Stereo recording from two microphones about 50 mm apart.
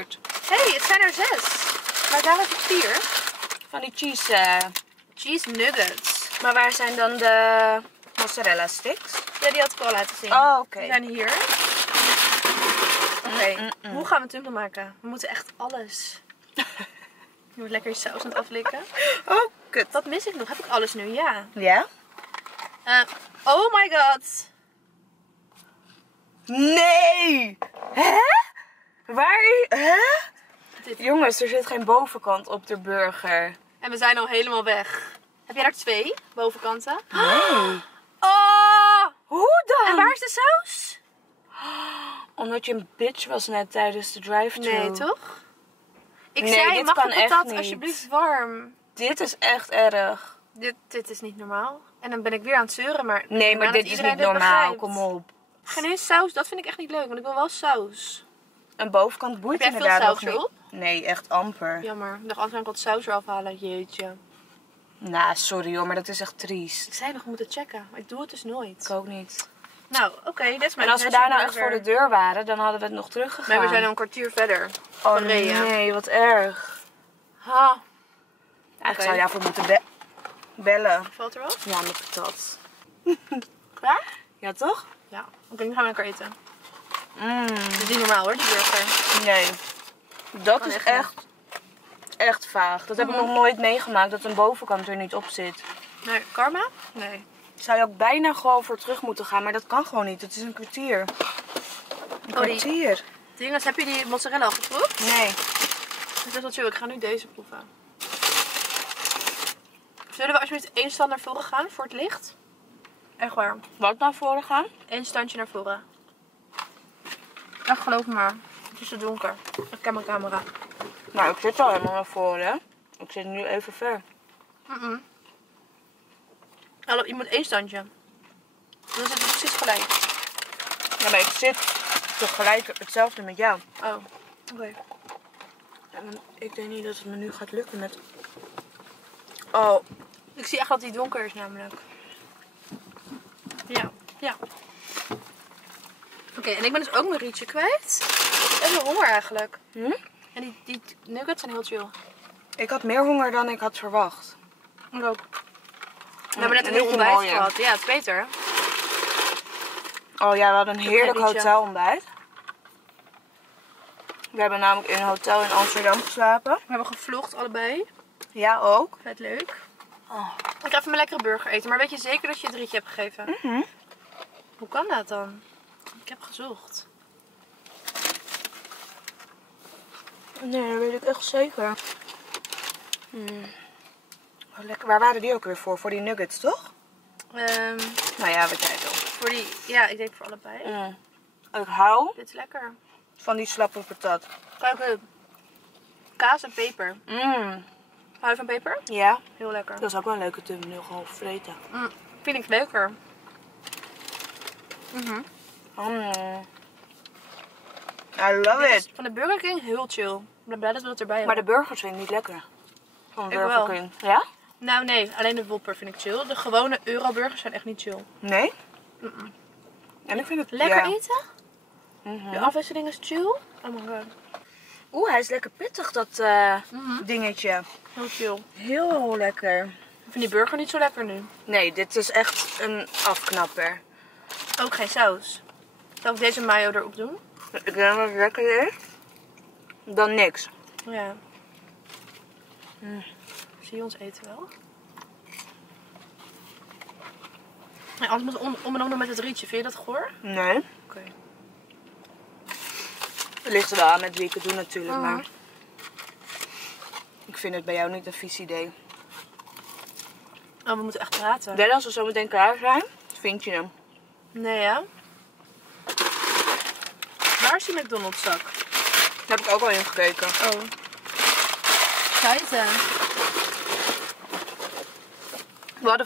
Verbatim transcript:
Hé, hey, het zijn er zes. Maar daar heb ik vier. Van die cheese, uh, cheese nuggets. Maar waar zijn dan de mozzarella sticks? Ja, die had ik al laten zien. Oh, oké. Okay. Die zijn hier. Oké, okay. mm, mm, mm. Hoe gaan we het tunnel maken? We moeten echt alles. Je moet lekker je saus aan het aflikken. Oh, kut. Wat mis ik nog? Heb ik alles nu? Ja. Ja? Uh, oh my god. Nee! Hè? Waar? Hè? Dit. Jongens, er zit geen bovenkant op de burger. En we zijn al helemaal weg. Heb jij er twee bovenkanten? Nee. Oh! Hoe dan? En waar is de saus? Omdat je een bitch was net tijdens de drive-thru. Nee, toch? Ik nee, zei, dit mag kan de patat echt alsjeblieft warm? Dit is echt erg. Dit, dit is niet normaal. En dan ben ik weer aan het zeuren, maar... Nee, maar dit is niet normaal, kom op. Geen eens saus, dat vind ik echt niet leuk, want ik wil wel saus. Een bovenkant boeit inderdaad nog niet. Heb jij veel saus erop? Nee, echt amper. Jammer, ik dacht anders kan ik wat saus eraf halen, jeetje. Nou, sorry hoor, maar dat is echt triest. Ik zei nog, we moeten checken, maar ik doe het dus nooit. Ik ook niet. Nou, oké, okay, dit is mijn. En als we daar nou echt voor de deur waren, dan hadden we het nog teruggegaan. Maar we zijn al een kwartier verder. Oh nee, wat erg. Ha. Eigenlijk okay. zou je daarvoor moeten be bellen. Valt er wat? Ja, met patat. Klaar? Ja, toch? Ja. Oké, okay, nu gaan we lekker eten. Mm. Dat is niet normaal hoor, die burger. Nee. Dat is echt, echt, echt vaag. Dat mm-hmm. heb ik nog nooit meegemaakt, dat een bovenkant er niet op zit. Nee, karma? Nee. Zou je ook bijna gewoon voor terug moeten gaan, maar dat kan gewoon niet. Het is een kwartier. Een oh, kwartier. Die dinges, heb je die mozzarella al geproefd? Nee. Dat is wel chill. Ik ga nu deze proeven. Zullen we alsjeblieft één stand naar voren gaan voor het licht? Echt waar. Wat naar voren gaan? Eén standje naar voren. Echt, geloof me maar. Het is te donker. Ik ken mijn camera. Nou, ik zit al helemaal naar voren, hè. Ik zit nu even ver. Mm -mm. Hallo, je moet één standje. Dan zit het precies gelijk. Ja, maar ik zit tegelijk hetzelfde met jou. Oh, oké. Okay. Ja, ik denk niet dat het me nu gaat lukken met... Oh, ik zie echt dat die donker is namelijk. Ja, ja. Oké, okay, en ik ben dus ook mijn rietje kwijt. Ik heb wel honger eigenlijk. Hm? En die, die nuggets zijn heel chill. Ik had meer honger dan ik had verwacht. Ik ook. We hebben net een heel ontbijt mooie. gehad. Ja, het is beter. Oh ja, we hadden een heerlijk hotelontbijt. We hebben namelijk in een hotel in Amsterdam geslapen. We hebben gevlogd allebei. Ja, ook. Vet leuk. Oh. Ik ga even mijn lekkere burger eten. Maar weet je zeker dat je het rietje hebt gegeven? Mm-hmm. Hoe kan dat dan? Ik heb gezocht. Nee, dat weet ik echt zeker. Hmm. Oh, lekker. Waar waren die ook weer voor? Voor die nuggets, toch? Um, nou ja, wat jij wil. Voor die, ja, ik denk voor allebei. Mm. Ik hou Dit is lekker. van die slappe patat. Kijk, kaas en peper. Mm. Hou je van peper? Ja. Heel lekker. Dat is ook wel een leuke thumbnail, gewoon vreten. Mm. Vind ik leuker. Mm-hmm. Mm. I love Dit it. Van de Burger King heel chill. Ik ben blij dat we het erbij hebben. Maar de burgers vind ik niet lekker. Van de Burger King. Ja? Nou nee, alleen de Whopper vind ik chill. De gewone Euroburgers zijn echt niet chill. Nee? Mm -mm. En ik vind het lekker ja. eten. Mm-hmm. De afwisseling is chill. Oh my god. Oeh, hij is lekker pittig dat uh, mm-hmm. dingetje. Heel chill. Heel lekker. Ik vind die burger niet zo lekker nu. Nee, dit is echt een afknapper. Ook geen saus. Zal ik deze mayo erop doen? Ik denk dat het lekker is. Dan niks. Ja. Mm. Zie je ons eten wel? Nee, anders moet het om, om en om met het rietje. Vind je dat goor? Nee. Oké. Okay. Het ligt er wel aan met wie ik het doe natuurlijk, uh-huh. maar ik vind het bij jou niet een vies idee. Oh, we moeten echt praten. Wel, als we zo meteen klaar zijn, vind je hem. Nee, ja. Waar is die McDonald's zak? Daar heb ik ook al in gekeken. Oh. Kijk. We hadden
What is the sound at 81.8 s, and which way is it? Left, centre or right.
Speech, right.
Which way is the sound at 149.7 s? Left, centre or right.
Centre.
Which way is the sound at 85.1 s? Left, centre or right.
Right.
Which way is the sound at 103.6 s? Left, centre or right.
Centre.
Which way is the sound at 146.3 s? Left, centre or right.
Right.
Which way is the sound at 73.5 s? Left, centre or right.
Centre.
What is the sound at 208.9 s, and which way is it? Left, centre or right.
Speech, right.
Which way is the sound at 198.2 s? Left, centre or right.
Centre.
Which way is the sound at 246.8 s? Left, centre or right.
Right.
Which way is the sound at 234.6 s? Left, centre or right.
Right.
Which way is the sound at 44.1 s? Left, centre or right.
Centre.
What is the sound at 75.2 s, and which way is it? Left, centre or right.
Speech, right.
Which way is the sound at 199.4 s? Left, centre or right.
Right.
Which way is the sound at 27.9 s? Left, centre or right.
Left.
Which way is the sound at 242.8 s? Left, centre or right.
Centre.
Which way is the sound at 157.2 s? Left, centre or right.
Centre.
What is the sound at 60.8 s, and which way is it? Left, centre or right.
Speech, left.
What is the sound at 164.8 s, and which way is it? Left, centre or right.
Speech, right.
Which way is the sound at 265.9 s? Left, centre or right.
Right.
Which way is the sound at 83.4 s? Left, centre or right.
Centre.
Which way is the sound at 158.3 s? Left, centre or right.
Right.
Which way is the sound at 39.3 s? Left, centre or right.
Centre.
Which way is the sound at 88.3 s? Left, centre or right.
Centre.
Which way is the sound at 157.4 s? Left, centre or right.
Right.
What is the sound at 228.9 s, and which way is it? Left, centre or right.
Speech, right.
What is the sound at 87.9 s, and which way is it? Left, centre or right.
Speech, right.